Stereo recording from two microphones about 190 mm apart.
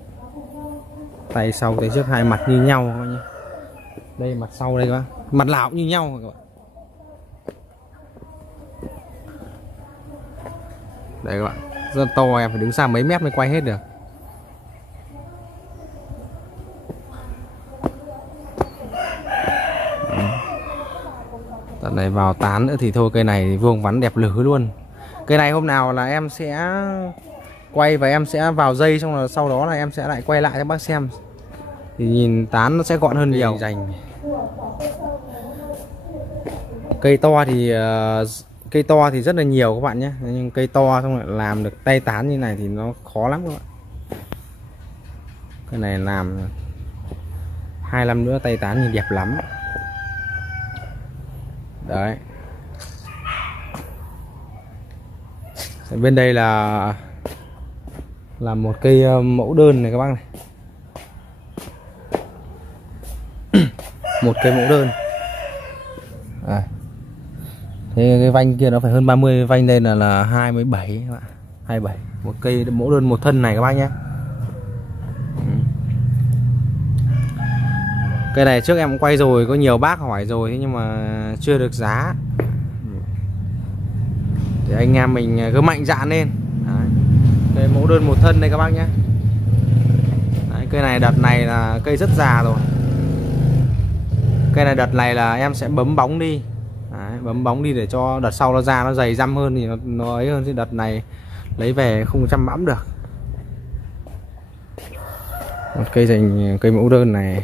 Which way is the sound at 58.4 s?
5° right (ahead or behind).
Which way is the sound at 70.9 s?
15° left (ahead or behind).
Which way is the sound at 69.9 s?
35° left (ahead or behind).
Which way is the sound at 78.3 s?
Centre (ahead or behind).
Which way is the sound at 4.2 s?
30° left (ahead or behind).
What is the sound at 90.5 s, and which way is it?
Speech, 5° left (ahead or behind).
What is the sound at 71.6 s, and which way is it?
Speech, 10° right (ahead or behind).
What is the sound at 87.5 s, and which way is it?
Speech, centre (ahead or behind).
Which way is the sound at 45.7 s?
10° right (ahead or behind).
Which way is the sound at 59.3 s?
5° left (ahead or behind).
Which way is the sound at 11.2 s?
Centre (ahead or behind).